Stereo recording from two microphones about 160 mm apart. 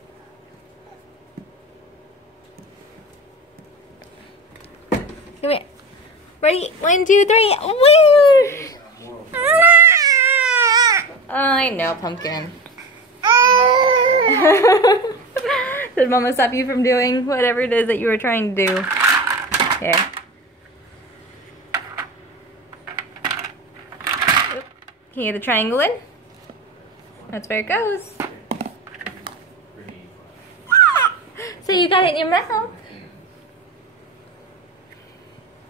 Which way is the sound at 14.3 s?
15° left (ahead or behind).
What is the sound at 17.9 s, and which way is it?
A woman's voice, 10° left (ahead or behind).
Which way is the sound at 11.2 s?
10° left (ahead or behind).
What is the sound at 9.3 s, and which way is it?
Baby cry, 10° right (ahead or behind).